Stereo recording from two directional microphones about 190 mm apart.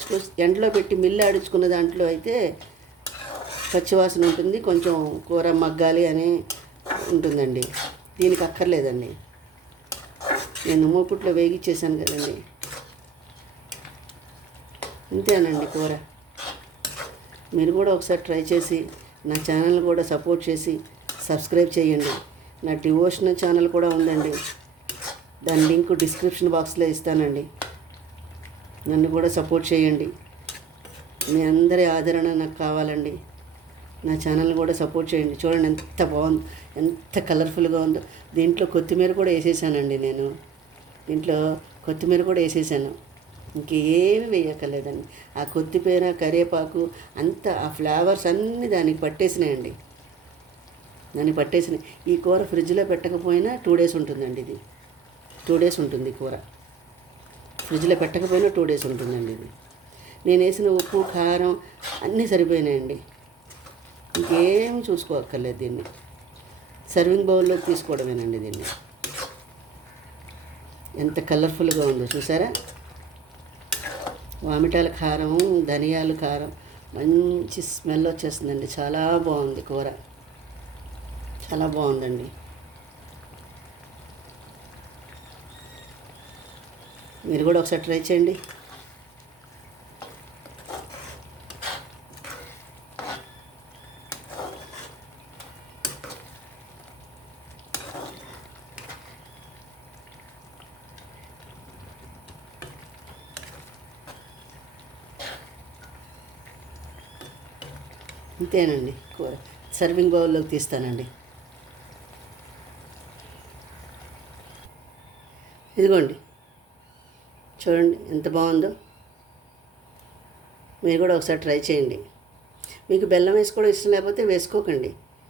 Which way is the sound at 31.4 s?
40° right (ahead or behind).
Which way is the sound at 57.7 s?
40° right (ahead or behind).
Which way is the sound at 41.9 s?
40° right (ahead or behind).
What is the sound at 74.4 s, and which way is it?
Speech, 40° right (ahead or behind).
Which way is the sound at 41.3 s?
40° right (ahead or behind).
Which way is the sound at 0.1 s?
40° right (ahead or behind).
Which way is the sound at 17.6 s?
40° right (ahead or behind).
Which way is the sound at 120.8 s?
45° right (ahead or behind).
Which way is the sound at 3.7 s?
40° right (ahead or behind).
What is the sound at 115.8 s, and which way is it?
Speech, 45° right (ahead or behind).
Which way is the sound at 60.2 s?
40° right (ahead or behind).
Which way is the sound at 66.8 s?
40° right (ahead or behind).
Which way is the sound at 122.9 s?
45° right (ahead or behind).